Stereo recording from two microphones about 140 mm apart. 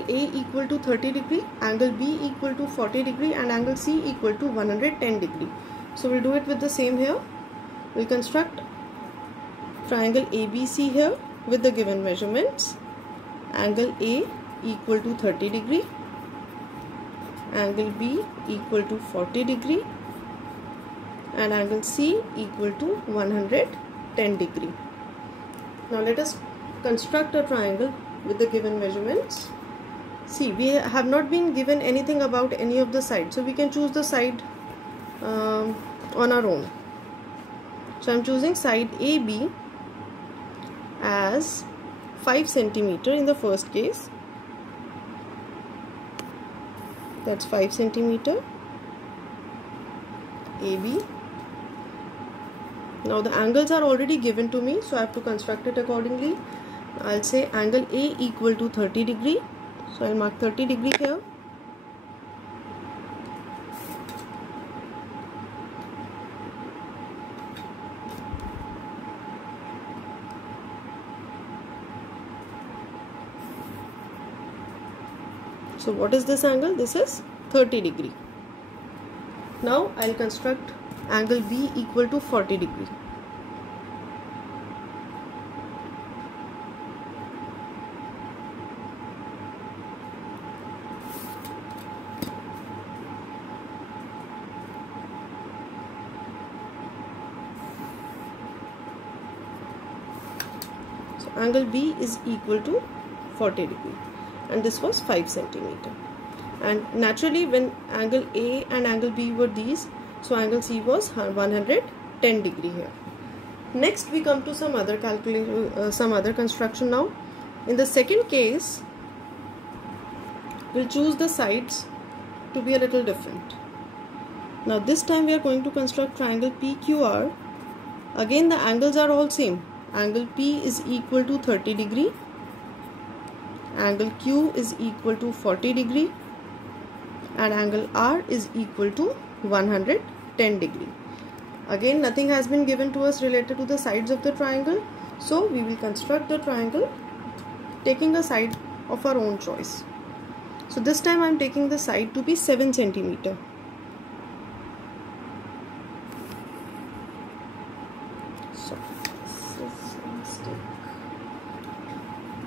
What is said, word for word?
A equal to thirty degree, angle B equal to forty degree, and angle C equal to one hundred ten degree. So we'll do it with the same here. We'll construct triangle A B C here with the given measurements. Angle A equal to thirty degree, angle B equal to forty degree, and angle C equal to one hundred ten degree. Now let us construct a triangle with the given measurements. See, we have not been given anything about any of the sides, so we can choose the side um, on our own. So I am choosing side A B as five centimeter in the first case. That's five centimeter A B. Now the angles are already given to me, so I have to construct it accordingly. I'll say angle A equal to thirty degree, so I'll mark thirty degree here. So what is this angle? This is thirty degree. Now I'll construct angle B equal to forty degree. So angle B is equal to forty degree, and this was five centimeter. And naturally, when angle A and angle B were these, so angle C was one hundred ten degree here. Next we come to some other calculation, uh, some other construction now. In the second case, we'll choose the sides to be a little different. Now this time we are going to construct triangle P Q R. Again the angles are all same. Angle P is equal to thirty degree. Angle Q is equal to forty degree. And angle R is equal to one hundred ten degree. Again nothing has been given to us related to the sides of the triangle, so we will construct the triangle taking a side of our own choice. So this time I am taking the side to be seven centimeter. So this is a mistake.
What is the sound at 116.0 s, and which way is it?
A woman's voice, 30° left (ahead or behind).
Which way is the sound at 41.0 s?
30° left (ahead or behind).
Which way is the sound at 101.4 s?
40° left (ahead or behind).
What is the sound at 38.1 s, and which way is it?
A woman's voice, 30° left (ahead or behind).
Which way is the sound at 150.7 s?
25° left (ahead or behind).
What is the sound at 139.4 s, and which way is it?
A woman's voice, 30° left (ahead or behind).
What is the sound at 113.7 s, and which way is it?
A woman's voice, 20° left (ahead or behind).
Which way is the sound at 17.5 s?
40° left (ahead or behind).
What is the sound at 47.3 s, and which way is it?
A woman's voice, 55° left (ahead or behind).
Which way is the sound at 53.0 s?
45° left (ahead or behind).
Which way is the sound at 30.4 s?
25° left (ahead or behind).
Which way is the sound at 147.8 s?
30° left (ahead or behind).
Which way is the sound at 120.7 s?
40° left (ahead or behind).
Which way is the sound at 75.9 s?
45° left (ahead or behind).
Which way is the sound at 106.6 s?
40° left (ahead or behind).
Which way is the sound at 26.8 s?
35° left (ahead or behind).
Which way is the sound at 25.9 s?
25° left (ahead or behind).